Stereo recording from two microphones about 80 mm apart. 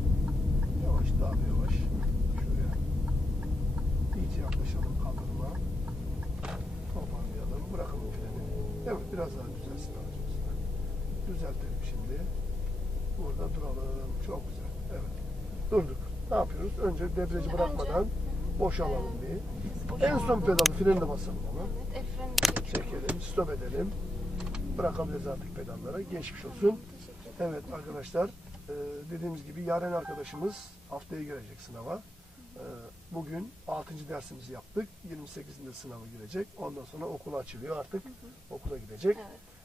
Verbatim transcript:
Yavaş, daha da yavaş. Şuraya iyice yaklaşalım kaldırıma. Toparlayalım. Bırakalım freni. Evet, biraz daha düzelsin aracımızda. Düzeltelim şimdi. Burada duralım. Çok güzel. Evet. Durduk. Ne yapıyoruz? Önce debriyajı şimdi bırakmadan önce, boşalalım bir. En son pedalı frenle basalım ama. Evet, el çekelim, stop edelim. Bırakabiliriz artık pedallara. Geçmiş olsun. Evet arkadaşlar, e, dediğimiz gibi Yaren arkadaşımız haftaya girecek sınava. E, bugün altıncı dersimizi yaptık. yirmi sekizinde sınava girecek. Ondan sonra okul açılıyor artık. Hı hı. Okula gidecek. Evet.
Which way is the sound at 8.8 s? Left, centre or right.
Centre.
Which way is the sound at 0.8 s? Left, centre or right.
Centre.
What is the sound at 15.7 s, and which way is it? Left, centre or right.
Speech, centre.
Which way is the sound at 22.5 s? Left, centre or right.
Centre.